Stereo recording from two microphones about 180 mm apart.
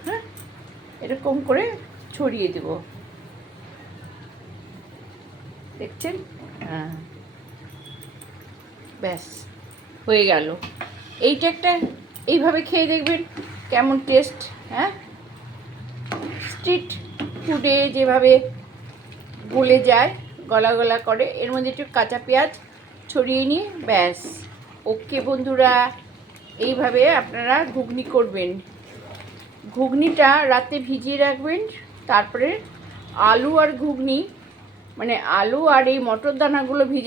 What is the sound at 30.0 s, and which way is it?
A woman's voice, 15° right (ahead or behind).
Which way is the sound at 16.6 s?
15° right (ahead or behind).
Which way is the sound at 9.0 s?
15° right (ahead or behind).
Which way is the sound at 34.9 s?
10° right (ahead or behind).